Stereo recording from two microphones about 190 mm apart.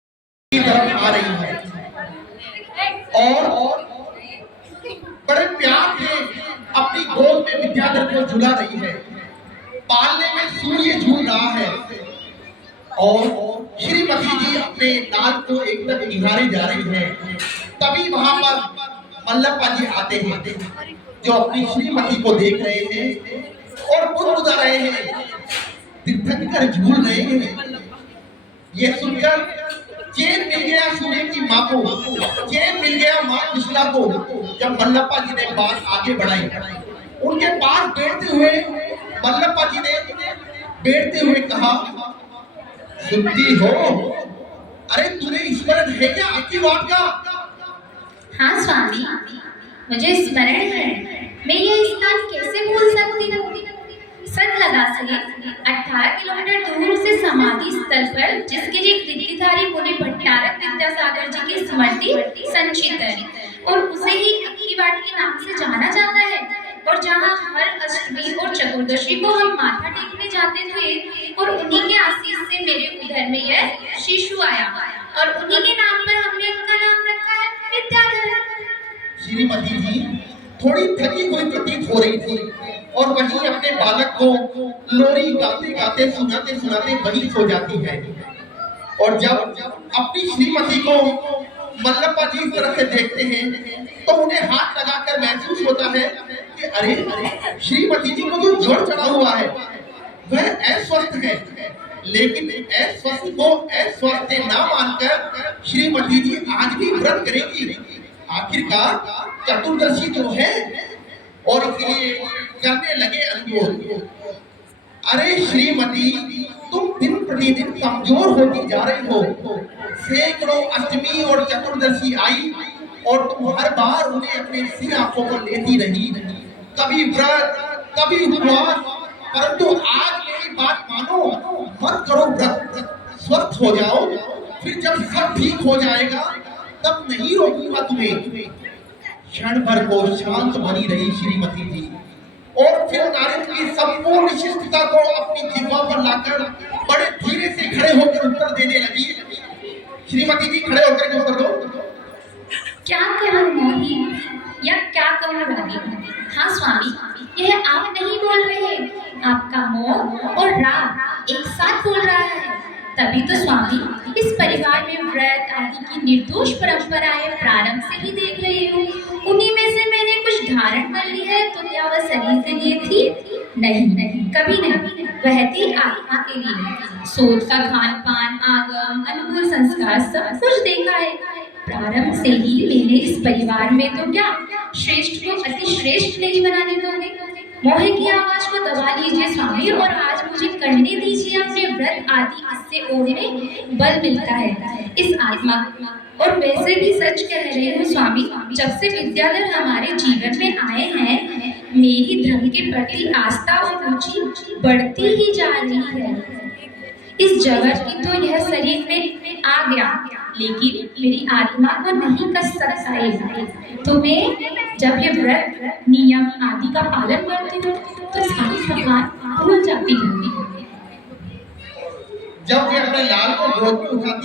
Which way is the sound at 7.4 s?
75° right (ahead or behind).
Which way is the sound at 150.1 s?
70° right (ahead or behind).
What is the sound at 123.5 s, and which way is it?
Speech, 70° right (ahead or behind).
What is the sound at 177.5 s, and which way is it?
A woman's voice, 70° right (ahead or behind).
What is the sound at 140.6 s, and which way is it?
A man's voice, 70° right (ahead or behind).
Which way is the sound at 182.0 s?
75° right (ahead or behind).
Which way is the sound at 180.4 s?
70° right (ahead or behind).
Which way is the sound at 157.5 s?
65° right (ahead or behind).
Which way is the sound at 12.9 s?
45° right (ahead or behind).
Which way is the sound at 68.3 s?
35° right (ahead or behind).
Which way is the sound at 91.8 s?
75° right (ahead or behind).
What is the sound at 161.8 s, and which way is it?
A woman's voice, 75° right (ahead or behind).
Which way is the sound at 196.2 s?
75° right (ahead or behind).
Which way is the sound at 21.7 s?
35° right (ahead or behind).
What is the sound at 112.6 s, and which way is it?
Speech, 80° right.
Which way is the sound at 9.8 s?
70° right (ahead or behind).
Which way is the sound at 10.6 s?
35° right (ahead or behind).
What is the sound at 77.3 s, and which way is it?
Singing, 70° right (ahead or behind).